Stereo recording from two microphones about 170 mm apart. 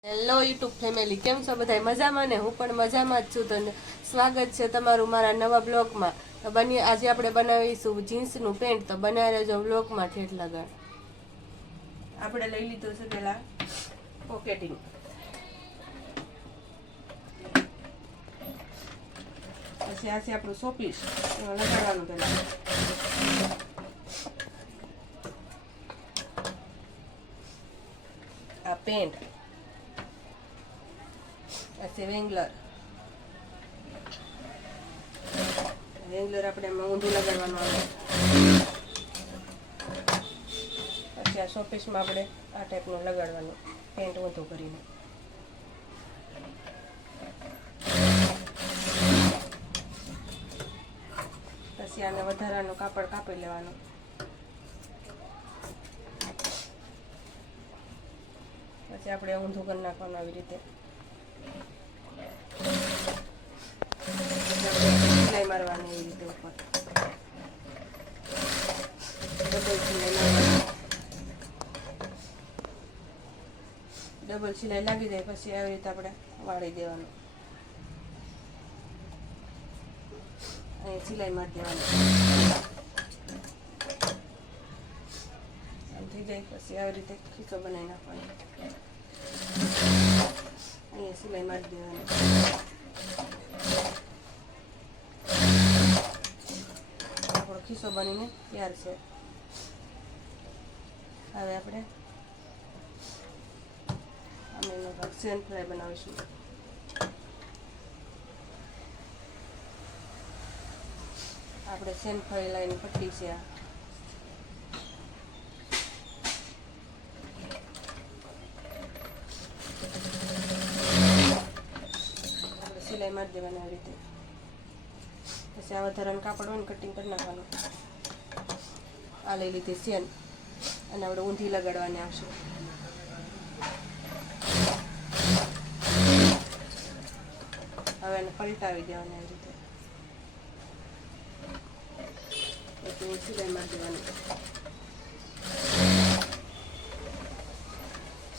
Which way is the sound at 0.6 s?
20° right (ahead or behind).